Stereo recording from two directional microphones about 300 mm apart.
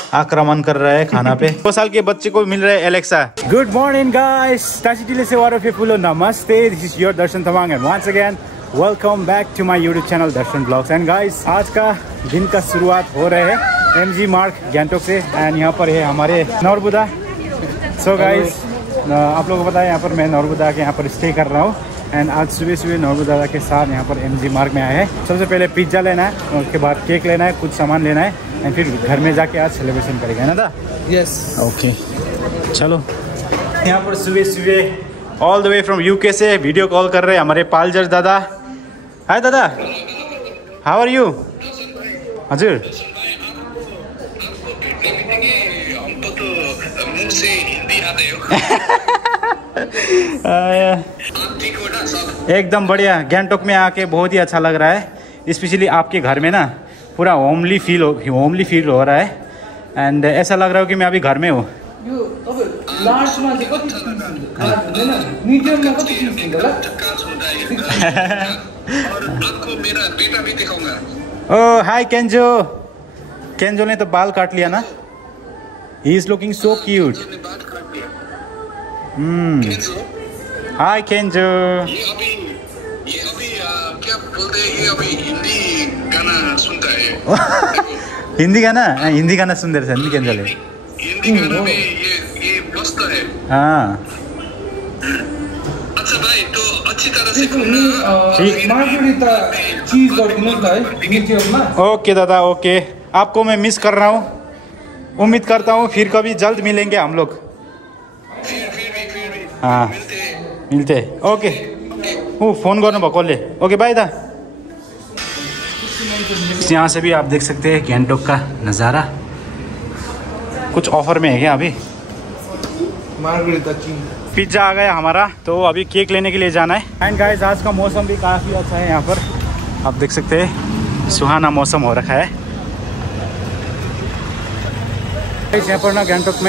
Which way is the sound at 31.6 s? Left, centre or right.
Centre.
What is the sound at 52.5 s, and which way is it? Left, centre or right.
A man's voice, centre.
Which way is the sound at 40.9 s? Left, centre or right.
Centre.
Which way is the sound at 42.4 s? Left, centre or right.
Centre.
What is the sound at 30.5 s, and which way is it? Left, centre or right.
Speech, right.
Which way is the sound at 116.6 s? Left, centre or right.
Centre.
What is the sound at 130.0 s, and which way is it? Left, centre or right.
Speech, centre.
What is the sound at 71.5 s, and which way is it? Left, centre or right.
A man's voice, centre.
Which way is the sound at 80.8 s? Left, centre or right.
Centre.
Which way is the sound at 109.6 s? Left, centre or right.
Centre.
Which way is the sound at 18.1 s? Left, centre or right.
Centre.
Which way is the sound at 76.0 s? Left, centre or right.
Centre.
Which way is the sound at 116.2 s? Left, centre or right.
Centre.